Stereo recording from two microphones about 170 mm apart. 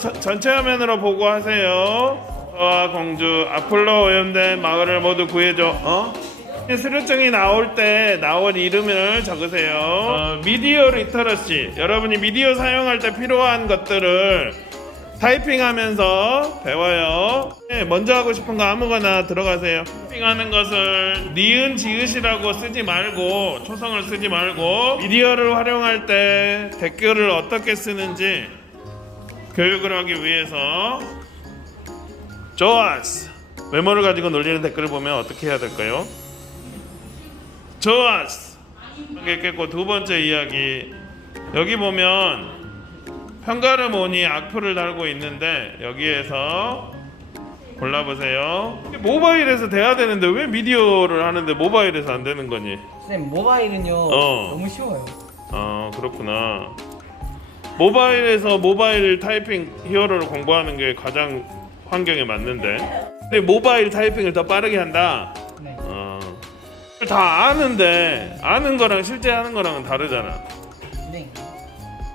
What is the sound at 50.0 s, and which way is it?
A man's voice, centre (ahead or behind).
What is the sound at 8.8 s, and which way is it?
Speech, centre (ahead or behind).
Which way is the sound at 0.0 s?
10° right (ahead or behind).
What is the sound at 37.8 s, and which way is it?
A man's voice, centre (ahead or behind).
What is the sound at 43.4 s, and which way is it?
A man's voice, 5° right (ahead or behind).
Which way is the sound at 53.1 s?
45° right (ahead or behind).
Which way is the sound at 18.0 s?
5° right (ahead or behind).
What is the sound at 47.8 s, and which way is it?
A man's voice, 5° right (ahead or behind).